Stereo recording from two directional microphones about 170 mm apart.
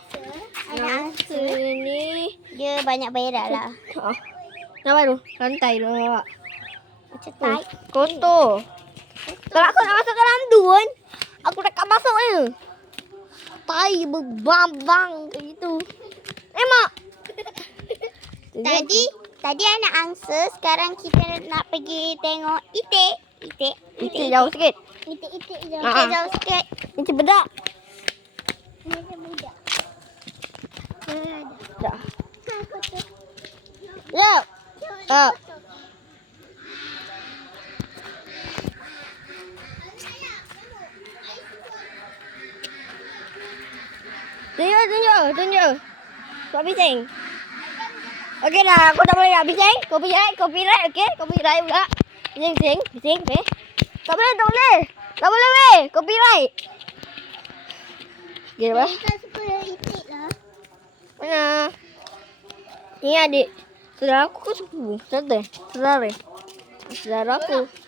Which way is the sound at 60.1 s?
90° left.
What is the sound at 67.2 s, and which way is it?
A woman's voice, 15° right (ahead or behind).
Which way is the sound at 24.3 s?
15° right (ahead or behind).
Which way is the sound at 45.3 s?
55° right (ahead or behind).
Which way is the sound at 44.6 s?
60° right (ahead or behind).